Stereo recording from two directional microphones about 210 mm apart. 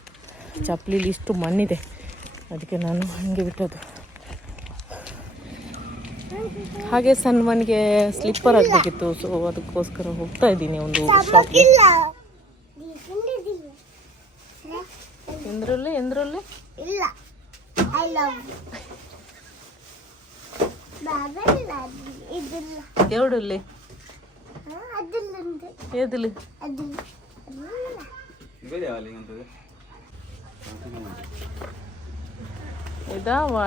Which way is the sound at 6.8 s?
5° right (ahead or behind).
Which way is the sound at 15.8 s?
10° left (ahead or behind).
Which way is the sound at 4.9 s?
5° right (ahead or behind).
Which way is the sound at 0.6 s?
5° right (ahead or behind).